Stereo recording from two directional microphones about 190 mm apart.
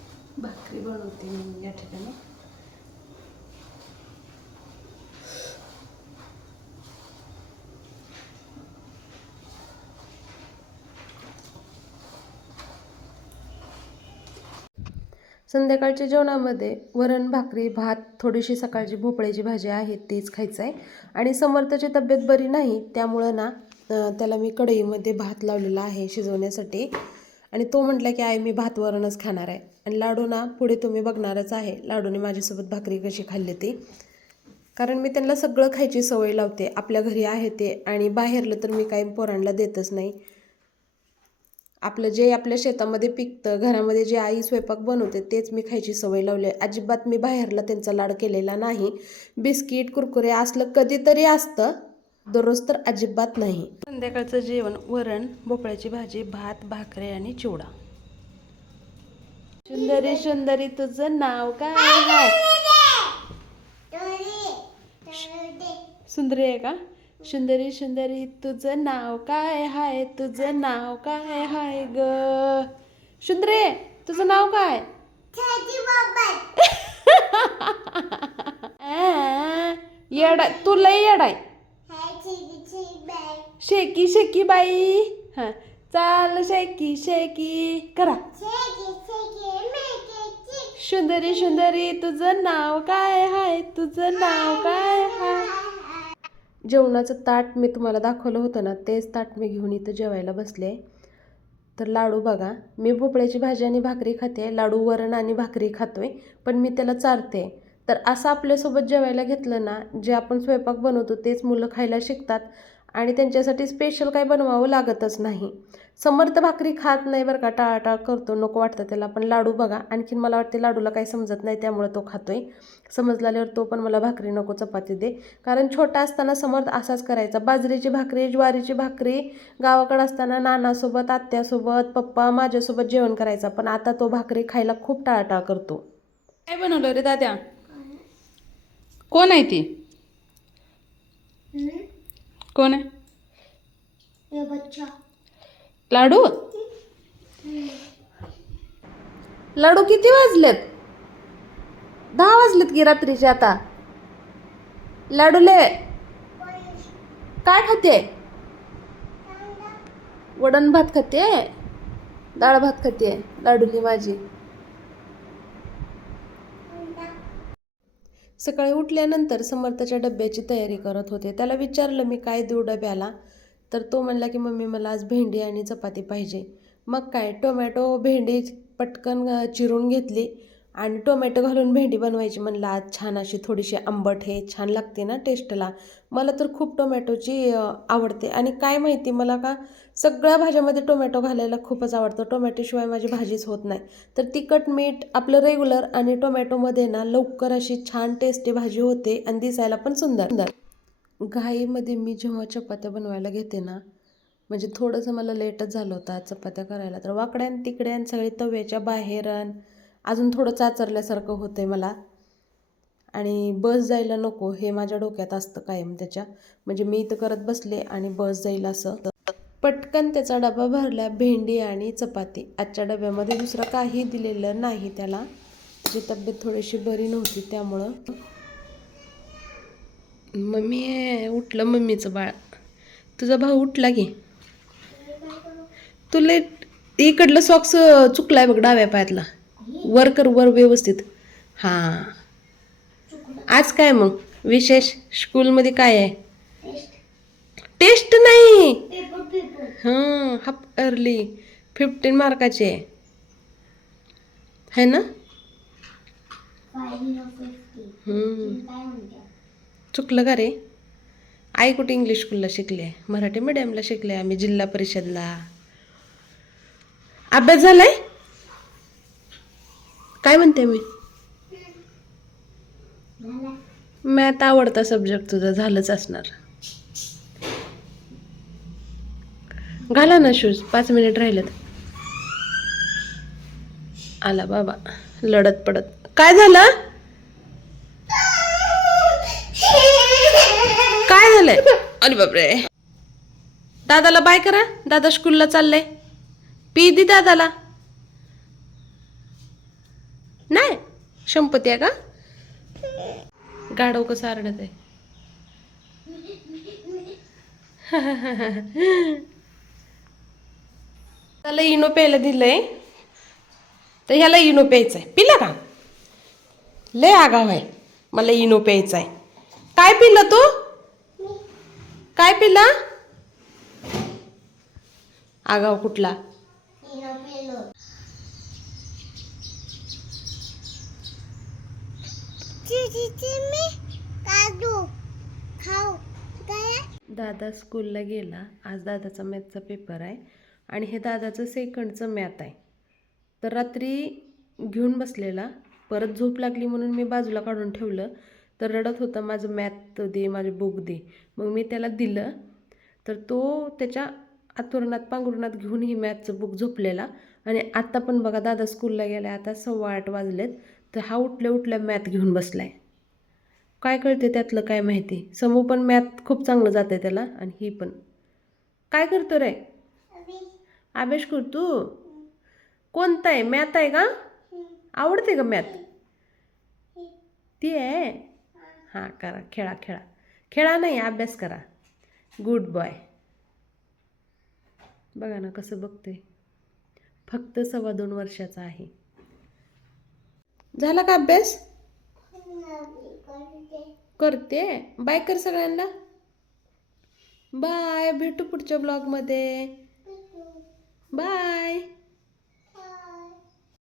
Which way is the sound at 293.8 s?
Centre (ahead or behind).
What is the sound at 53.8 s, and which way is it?
A woman's voice, centre (ahead or behind).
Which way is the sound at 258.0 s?
5° left (ahead or behind).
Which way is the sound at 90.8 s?
5° right (ahead or behind).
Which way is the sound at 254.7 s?
5° left (ahead or behind).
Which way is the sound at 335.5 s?
50° right (ahead or behind).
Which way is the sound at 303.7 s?
5° right (ahead or behind).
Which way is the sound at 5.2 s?
40° left (ahead or behind).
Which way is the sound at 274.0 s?
5° left (ahead or behind).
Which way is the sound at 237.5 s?
10° left (ahead or behind).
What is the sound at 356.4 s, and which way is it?
Speech, 5° left (ahead or behind).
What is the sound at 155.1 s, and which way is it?
A child's voice, 15° right (ahead or behind).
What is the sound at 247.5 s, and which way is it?
A woman's voice, 5° left (ahead or behind).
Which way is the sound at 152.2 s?
15° right (ahead or behind).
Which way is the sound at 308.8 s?
Centre (ahead or behind).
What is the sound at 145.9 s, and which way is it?
A woman's voice, 5° left (ahead or behind).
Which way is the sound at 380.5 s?
10° left (ahead or behind).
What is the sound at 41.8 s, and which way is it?
A woman's voice, 20° left (ahead or behind).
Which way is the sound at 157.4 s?
20° right (ahead or behind).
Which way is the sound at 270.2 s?
20° left (ahead or behind).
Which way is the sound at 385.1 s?
10° left (ahead or behind).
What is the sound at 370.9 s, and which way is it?
A woman's voice, 5° left (ahead or behind).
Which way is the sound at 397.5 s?
25° left (ahead or behind).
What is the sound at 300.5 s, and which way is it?
Speech, 10° right (ahead or behind).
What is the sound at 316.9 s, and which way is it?
A woman's voice, 10° right (ahead or behind).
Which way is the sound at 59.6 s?
10° right (ahead or behind).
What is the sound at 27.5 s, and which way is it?
A woman's voice, 20° left (ahead or behind).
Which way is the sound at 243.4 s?
10° left (ahead or behind).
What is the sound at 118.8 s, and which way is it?
A woman's voice, 15° left (ahead or behind).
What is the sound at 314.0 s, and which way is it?
A woman's voice, 5° right (ahead or behind).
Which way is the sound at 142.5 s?
5° left (ahead or behind).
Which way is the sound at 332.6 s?
30° right (ahead or behind).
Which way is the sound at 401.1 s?
25° left (ahead or behind).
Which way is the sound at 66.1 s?
5° left (ahead or behind).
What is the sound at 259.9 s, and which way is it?
A woman's voice, 5° left (ahead or behind).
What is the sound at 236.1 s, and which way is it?
A woman's voice, 10° left (ahead or behind).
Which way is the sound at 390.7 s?
20° left (ahead or behind).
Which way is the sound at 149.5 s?
20° right (ahead or behind).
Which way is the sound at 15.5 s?
20° left (ahead or behind).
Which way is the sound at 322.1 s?
Centre (ahead or behind).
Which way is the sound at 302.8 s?
45° right (ahead or behind).